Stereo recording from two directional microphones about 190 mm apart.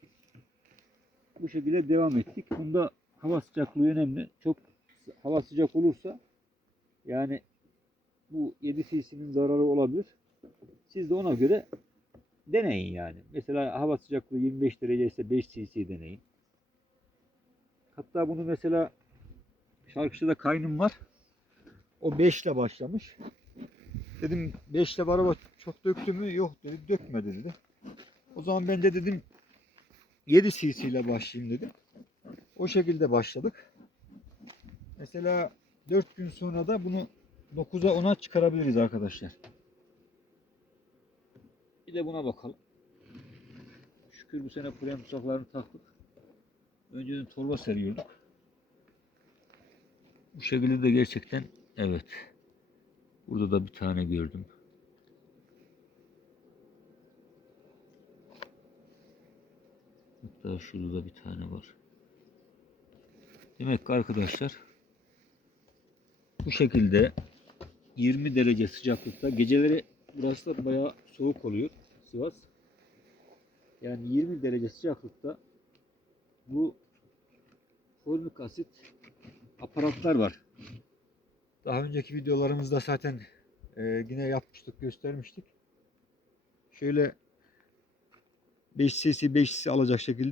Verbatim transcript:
Bu şekilde devam ettik. Bunda hava sıcaklığı önemli. Çok hava sıcak olursa yani bu yedi cc'nin zararı olabilir. Siz de ona göre deneyin yani. Mesela hava sıcaklığı yirmi beş derece ise beş cc deneyin. Hatta bunu mesela Şarkışlı'da kaynım var. O beş ile başlamış. Dedim beş ile beraber çok döktü mü? Yok dedi. Dökmedi dedi. O zaman ben de dedim yedi cc ile başlayayım dedim. O şekilde başladık. Mesela dört gün sonra da bunu dokuza ona çıkarabiliriz arkadaşlar. Bir de buna bakalım. Şükür bu sene krem tuzaklarını taktık. Önceden torba seriyorduk. Bu şekilde de gerçekten evet. Burada da bir tane gördüm. Hatta şurada da bir tane var. Demek ki arkadaşlar bu şekilde yirmi derece sıcaklıkta, geceleri burası da bayağı soğuk oluyor Sivas. Yani yirmi derece sıcaklıkta bu formik asit aparatlar var. Daha önceki videolarımızda zaten e, yine yapmıştık, göstermiştik. Şöyle beş cc beş cc alacak şekilde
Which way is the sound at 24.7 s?
30° left (ahead or behind).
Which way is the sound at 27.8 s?
40° left (ahead or behind).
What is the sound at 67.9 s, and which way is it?
A man's voice, 55° left (ahead or behind).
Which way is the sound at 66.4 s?
55° left (ahead or behind).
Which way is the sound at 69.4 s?
40° left (ahead or behind).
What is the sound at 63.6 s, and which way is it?
Speech, 45° left (ahead or behind).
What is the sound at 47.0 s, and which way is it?
Speech, 40° left (ahead or behind).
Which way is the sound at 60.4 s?
40° left (ahead or behind).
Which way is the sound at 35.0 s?
55° left (ahead or behind).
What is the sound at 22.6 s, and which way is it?
Speech, 35° right (ahead or behind).